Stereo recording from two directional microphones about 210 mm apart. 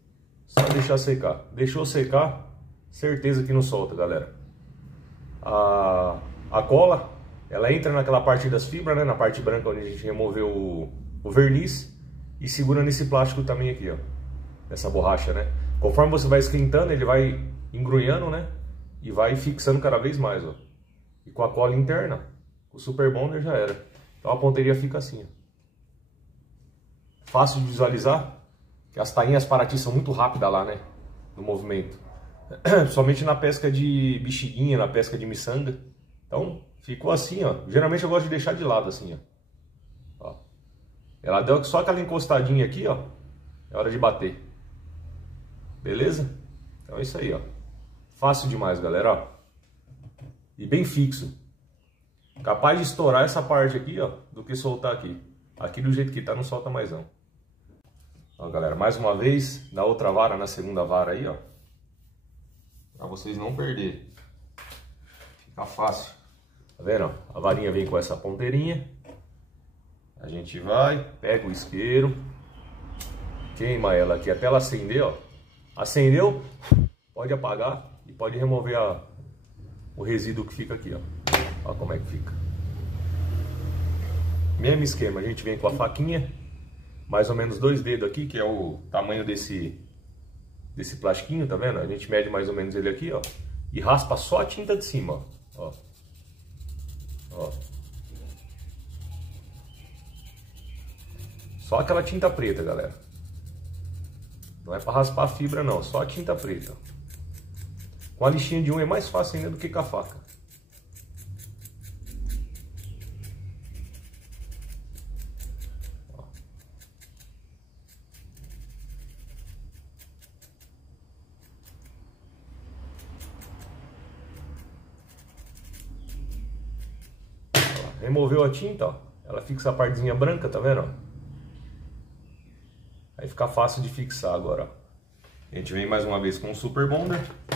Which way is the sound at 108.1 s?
15° right (ahead or behind).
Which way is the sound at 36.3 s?
15° right (ahead or behind).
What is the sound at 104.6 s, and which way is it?
Speech, 10° right (ahead or behind).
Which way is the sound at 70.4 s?
10° right (ahead or behind).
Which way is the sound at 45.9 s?
15° right (ahead or behind).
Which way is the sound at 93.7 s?
10° right (ahead or behind).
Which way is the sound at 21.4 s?
15° right (ahead or behind).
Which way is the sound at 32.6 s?
15° right (ahead or behind).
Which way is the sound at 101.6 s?
10° right (ahead or behind).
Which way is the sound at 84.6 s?
10° right (ahead or behind).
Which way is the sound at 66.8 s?
10° right (ahead or behind).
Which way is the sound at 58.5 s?
15° right (ahead or behind).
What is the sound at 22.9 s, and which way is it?
Speech, 15° right (ahead or behind).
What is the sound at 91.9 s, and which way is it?
Speech, 10° right (ahead or behind).